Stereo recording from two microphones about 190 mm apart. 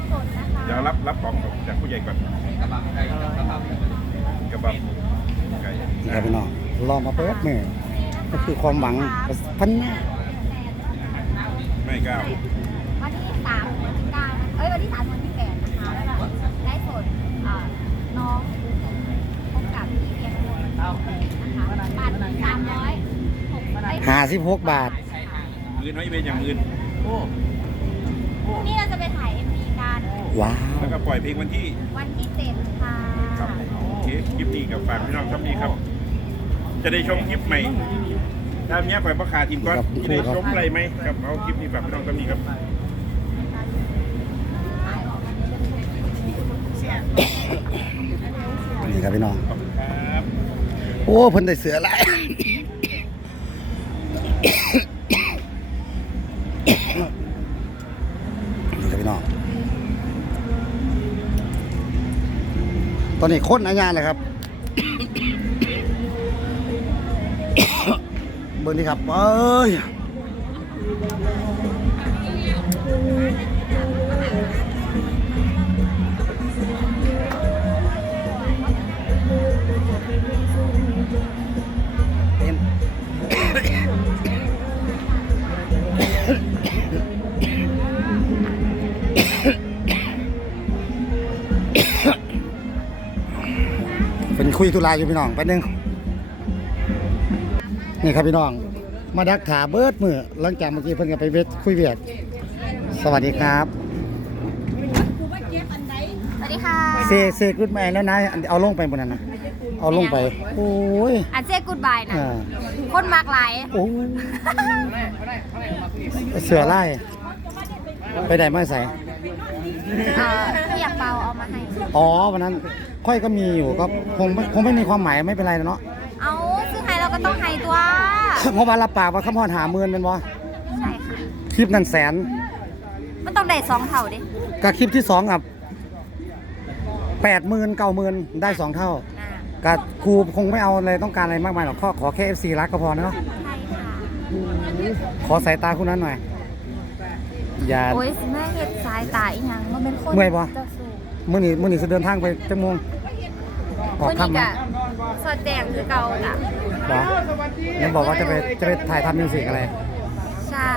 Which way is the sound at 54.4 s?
50° left (ahead or behind).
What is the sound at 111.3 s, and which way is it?
A woman's voice, centre (ahead or behind).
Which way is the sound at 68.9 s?
15° left (ahead or behind).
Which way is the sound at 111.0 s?
25° left (ahead or behind).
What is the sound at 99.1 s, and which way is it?
Speech, 50° left (ahead or behind).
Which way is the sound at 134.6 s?
20° left (ahead or behind).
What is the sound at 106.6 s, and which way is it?
Speech, 5° left (ahead or behind).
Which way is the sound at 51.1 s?
20° left (ahead or behind).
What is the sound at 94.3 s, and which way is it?
Speech, 25° left (ahead or behind).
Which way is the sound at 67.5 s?
40° left (ahead or behind).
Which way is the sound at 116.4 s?
20° left (ahead or behind).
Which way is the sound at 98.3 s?
30° left (ahead or behind).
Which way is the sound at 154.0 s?
10° left (ahead or behind).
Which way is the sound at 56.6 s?
40° left (ahead or behind).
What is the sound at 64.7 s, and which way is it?
Cough, 35° left (ahead or behind).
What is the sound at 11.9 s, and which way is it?
Speech, centre (ahead or behind).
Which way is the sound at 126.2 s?
Centre (ahead or behind).